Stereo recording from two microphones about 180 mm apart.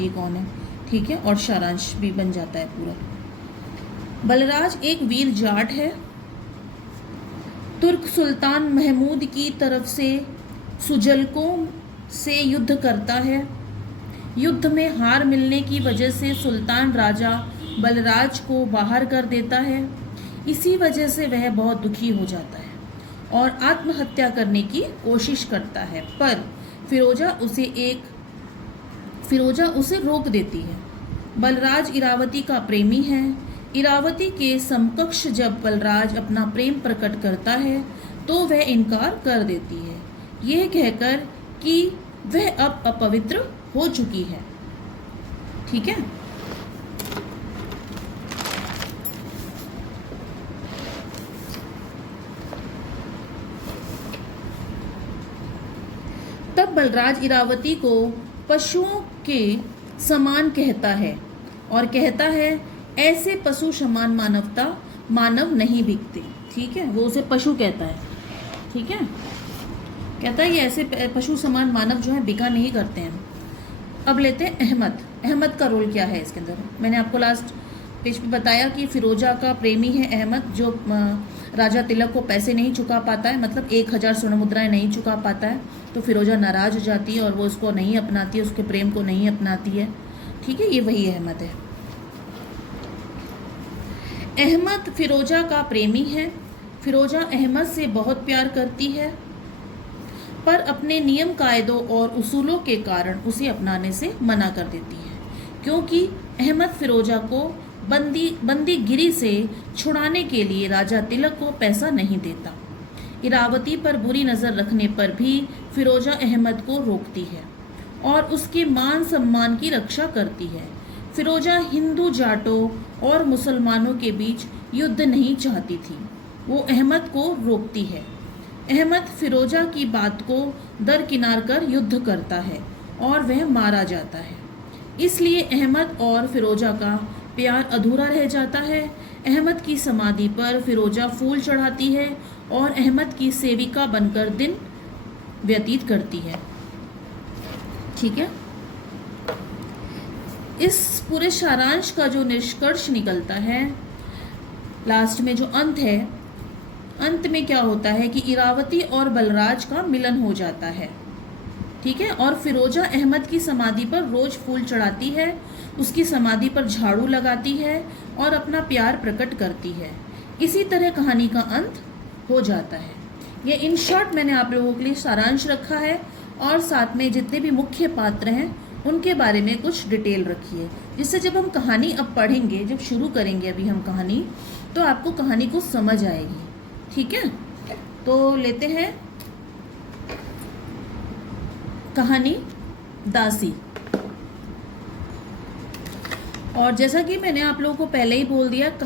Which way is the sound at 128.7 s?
65° left (ahead or behind).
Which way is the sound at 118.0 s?
70° left (ahead or behind).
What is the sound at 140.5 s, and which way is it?
A woman's voice, 75° left (ahead or behind).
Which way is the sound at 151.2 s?
60° left (ahead or behind).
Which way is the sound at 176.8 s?
60° left (ahead or behind).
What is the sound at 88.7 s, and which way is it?
A woman's voice, 60° left (ahead or behind).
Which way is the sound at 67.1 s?
30° left (ahead or behind).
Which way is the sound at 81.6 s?
55° left (ahead or behind).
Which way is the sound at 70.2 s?
50° left (ahead or behind).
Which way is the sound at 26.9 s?
65° left (ahead or behind).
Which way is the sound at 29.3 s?
60° left (ahead or behind).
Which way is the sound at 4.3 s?
50° left (ahead or behind).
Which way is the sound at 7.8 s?
55° left (ahead or behind).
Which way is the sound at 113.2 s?
65° left (ahead or behind).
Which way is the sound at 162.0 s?
65° left (ahead or behind).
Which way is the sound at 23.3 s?
60° left (ahead or behind).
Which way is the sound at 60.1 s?
50° left (ahead or behind).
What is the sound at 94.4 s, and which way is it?
A woman's voice, 55° left (ahead or behind).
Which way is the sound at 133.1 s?
70° left (ahead or behind).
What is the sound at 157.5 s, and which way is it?
A woman's voice, 60° left (ahead or behind).